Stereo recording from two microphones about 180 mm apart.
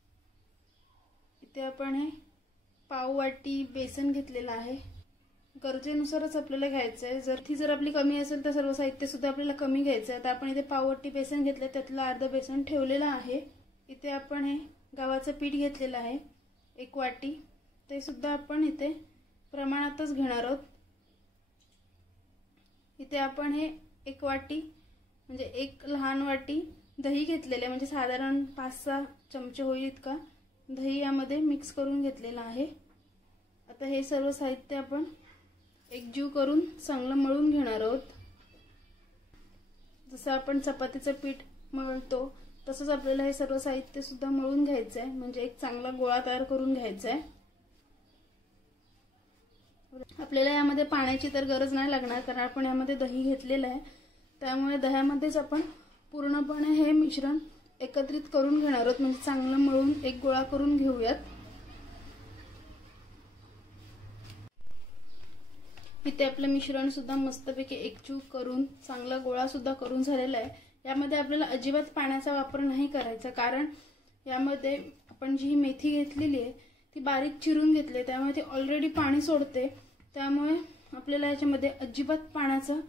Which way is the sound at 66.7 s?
30° left (ahead or behind).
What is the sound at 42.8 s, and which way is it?
A woman's voice, 30° left (ahead or behind).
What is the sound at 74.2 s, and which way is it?
A woman's voice, 40° left (ahead or behind).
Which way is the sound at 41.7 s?
30° left (ahead or behind).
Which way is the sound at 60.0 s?
35° left (ahead or behind).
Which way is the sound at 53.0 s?
35° left (ahead or behind).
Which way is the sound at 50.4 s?
30° left (ahead or behind).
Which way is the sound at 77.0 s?
35° left (ahead or behind).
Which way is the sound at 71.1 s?
40° left (ahead or behind).